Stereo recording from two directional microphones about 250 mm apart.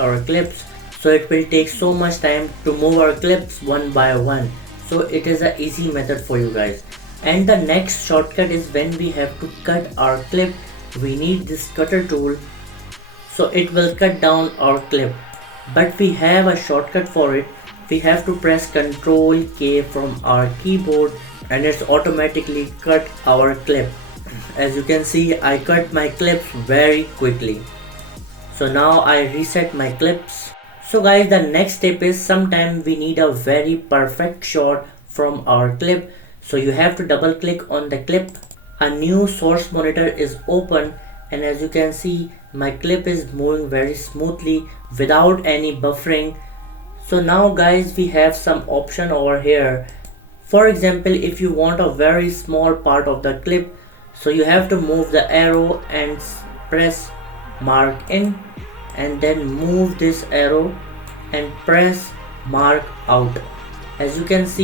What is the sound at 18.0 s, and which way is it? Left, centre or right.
Speech, left.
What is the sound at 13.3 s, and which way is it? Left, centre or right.
Speech, left.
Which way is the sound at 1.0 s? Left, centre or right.
Left.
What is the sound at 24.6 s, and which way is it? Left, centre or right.
Speech, left.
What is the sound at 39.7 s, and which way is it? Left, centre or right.
Speech, left.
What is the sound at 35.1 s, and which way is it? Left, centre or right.
Speech, left.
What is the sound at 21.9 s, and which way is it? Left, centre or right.
Speech, left.